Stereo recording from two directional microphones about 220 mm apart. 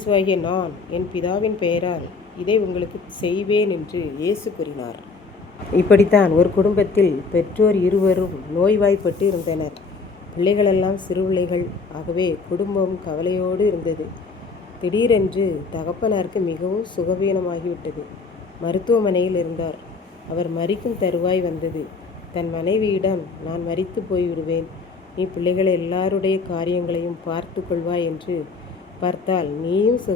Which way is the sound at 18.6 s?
20° left (ahead or behind).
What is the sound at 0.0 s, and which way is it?
Speech, 20° left (ahead or behind).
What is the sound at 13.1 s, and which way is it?
Speech, 20° left (ahead or behind).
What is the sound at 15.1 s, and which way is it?
Speech, 20° left (ahead or behind).